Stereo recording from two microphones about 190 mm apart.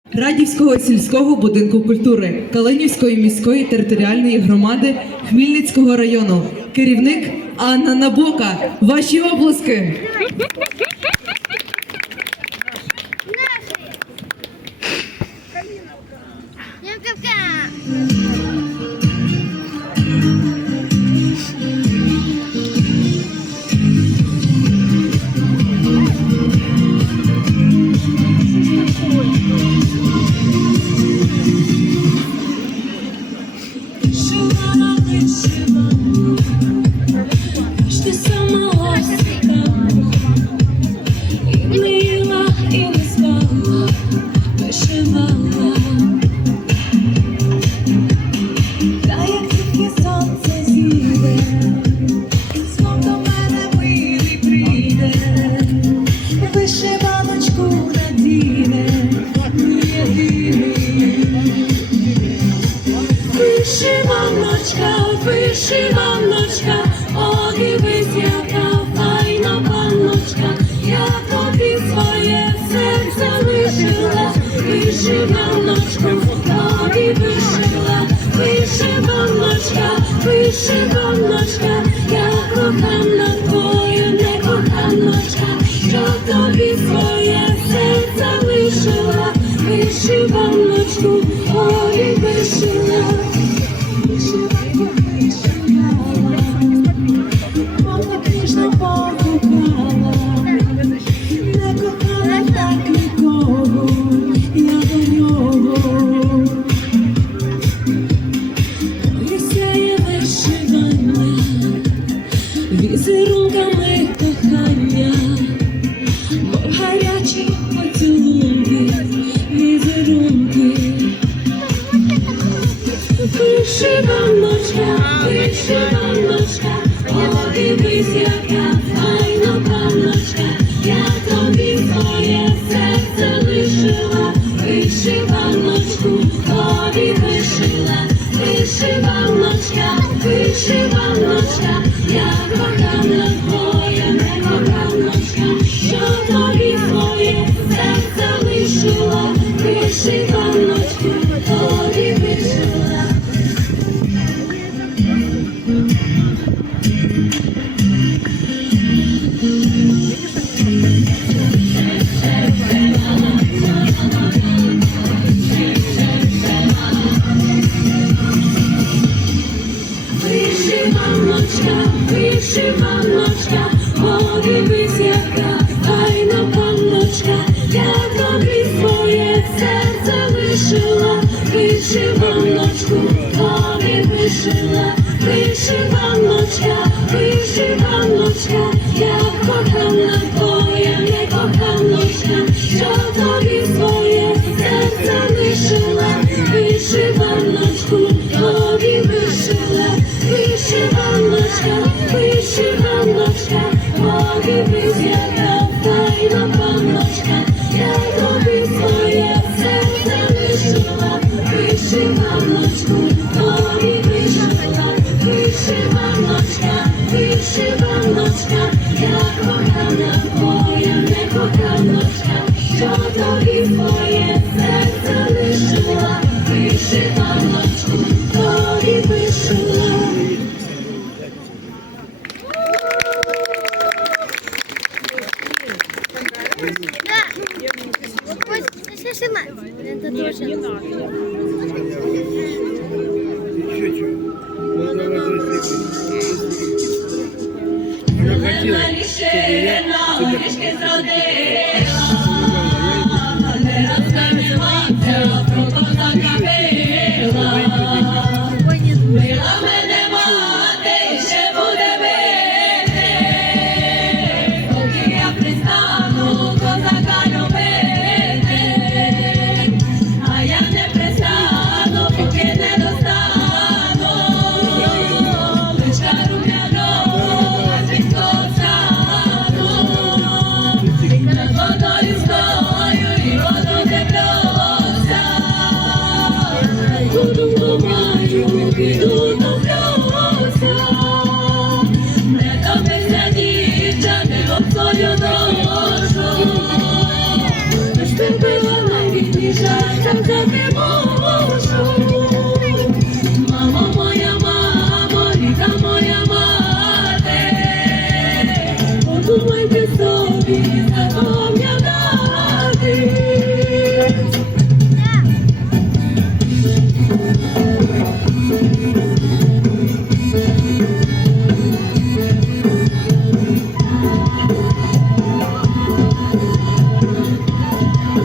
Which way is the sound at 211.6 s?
15° left (ahead or behind).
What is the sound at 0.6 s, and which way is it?
A man's voice, 25° right (ahead or behind).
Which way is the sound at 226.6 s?
25° right (ahead or behind).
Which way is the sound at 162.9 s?
25° right (ahead or behind).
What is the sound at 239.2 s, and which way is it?
Speech, 55° left (ahead or behind).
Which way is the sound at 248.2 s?
65° right (ahead or behind).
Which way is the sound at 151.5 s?
10° left (ahead or behind).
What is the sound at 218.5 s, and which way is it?
Music, 15° left (ahead or behind).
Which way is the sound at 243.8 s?
70° right (ahead or behind).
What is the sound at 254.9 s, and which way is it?
Music, 10° left (ahead or behind).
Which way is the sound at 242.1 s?
70° right (ahead or behind).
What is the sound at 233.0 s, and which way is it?
Music, 70° right (ahead or behind).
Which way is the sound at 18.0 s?
15° right (ahead or behind).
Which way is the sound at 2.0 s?
30° right (ahead or behind).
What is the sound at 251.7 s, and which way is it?
Music, 10° left (ahead or behind).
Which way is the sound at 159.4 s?
15° left (ahead or behind).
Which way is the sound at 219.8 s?
20° right (ahead or behind).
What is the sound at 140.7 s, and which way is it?
Music, 25° right (ahead or behind).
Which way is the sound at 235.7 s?
65° right (ahead or behind).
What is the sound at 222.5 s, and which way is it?
Music, 25° right (ahead or behind).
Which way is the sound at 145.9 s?
25° right (ahead or behind).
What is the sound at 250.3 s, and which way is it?
Choir, 10° left (ahead or behind).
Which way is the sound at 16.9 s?
55° left (ahead or behind).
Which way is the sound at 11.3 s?
70° right (ahead or behind).